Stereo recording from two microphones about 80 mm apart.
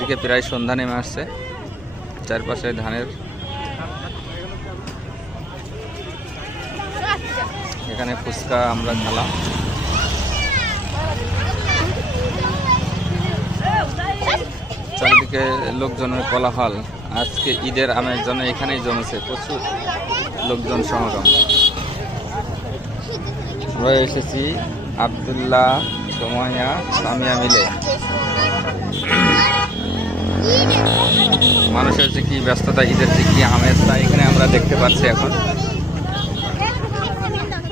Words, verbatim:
এদিকে প্রায় সন্ধ্যা নেমে আসছে, চারপাশে ধানের, এখানে ফুচকা আমরা খেলাম। চারিদিকে লোকজনের কোলাহল, আজকে ঈদের আমের জন্য এখানেই জমেছে প্রচুর লোকজন সমাগম। আমরা এসেছি আবদুল্লাহ সোমাইয়া সামিয়া মিলে। মানুষের যে কি ব্যস্ততা, ঈদের যে কি আমেজ তা এখানে আমরা দেখতে পাচ্ছি এখন।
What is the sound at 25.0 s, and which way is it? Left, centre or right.
Speech, left.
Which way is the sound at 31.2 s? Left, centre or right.
Right.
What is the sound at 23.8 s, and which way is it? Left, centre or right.
Speech, left.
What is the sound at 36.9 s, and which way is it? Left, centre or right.
Vehicle, right.